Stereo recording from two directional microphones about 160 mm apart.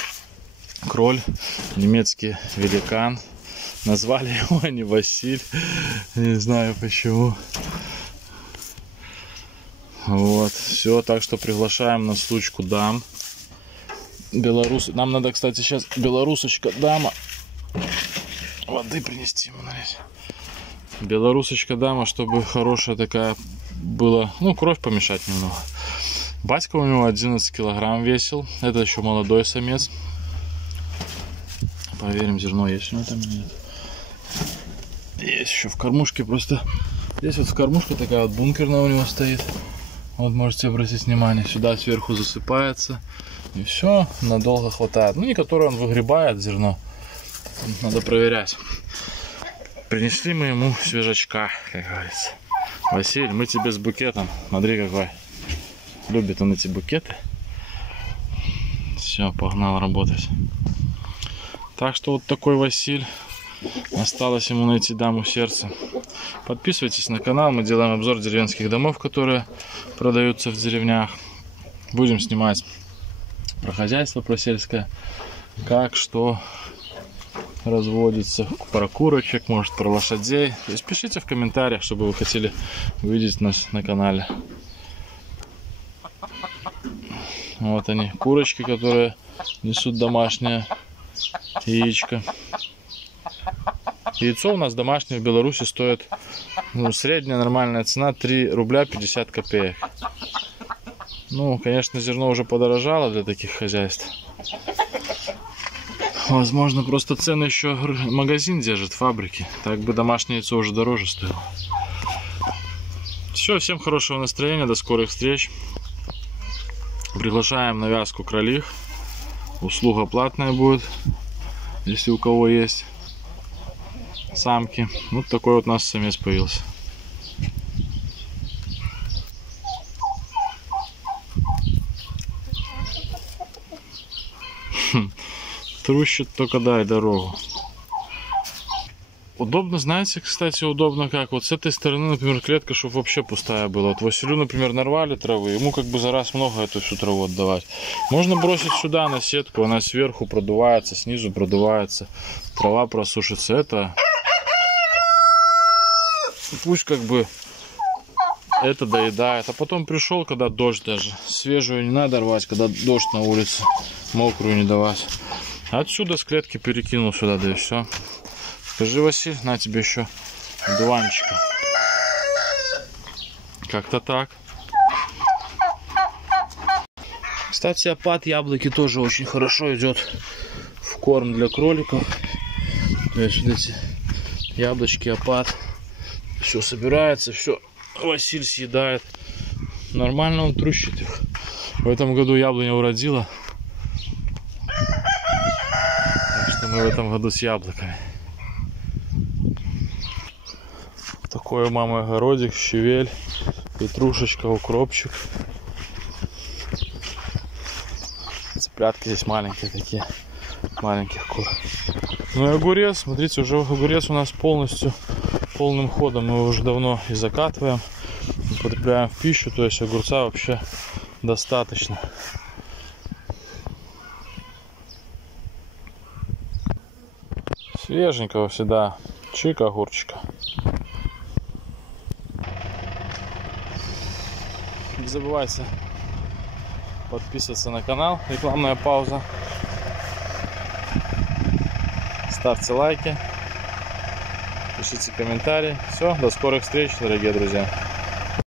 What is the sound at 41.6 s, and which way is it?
Speech, 35° right (ahead or behind).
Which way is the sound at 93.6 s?
10° left (ahead or behind).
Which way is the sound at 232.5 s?
40° left (ahead or behind).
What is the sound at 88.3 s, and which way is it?
Speech, 5° right (ahead or behind).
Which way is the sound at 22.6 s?
20° right (ahead or behind).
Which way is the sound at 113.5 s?
5° right (ahead or behind).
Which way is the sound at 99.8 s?
10° left (ahead or behind).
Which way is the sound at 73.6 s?
40° right (ahead or behind).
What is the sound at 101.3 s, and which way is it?
Speech, 15° right (ahead or behind).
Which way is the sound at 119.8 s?
10° right (ahead or behind).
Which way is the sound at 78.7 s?
10° right (ahead or behind).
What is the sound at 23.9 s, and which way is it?
Speech, 35° right (ahead or behind).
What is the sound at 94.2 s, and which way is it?
Speech, 10° right (ahead or behind).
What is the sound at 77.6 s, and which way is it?
Speech, 10° left (ahead or behind).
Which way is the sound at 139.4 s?
10° right (ahead or behind).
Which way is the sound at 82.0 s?
5° left (ahead or behind).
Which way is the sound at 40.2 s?
90° right.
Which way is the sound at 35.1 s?
60° right (ahead or behind).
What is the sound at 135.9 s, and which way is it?
Speech, 5° right (ahead or behind).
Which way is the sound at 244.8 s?
15° right (ahead or behind).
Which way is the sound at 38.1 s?
90° right.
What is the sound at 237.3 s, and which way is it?
Speech, 20° right (ahead or behind).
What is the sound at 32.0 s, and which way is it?
Speech, 25° right (ahead or behind).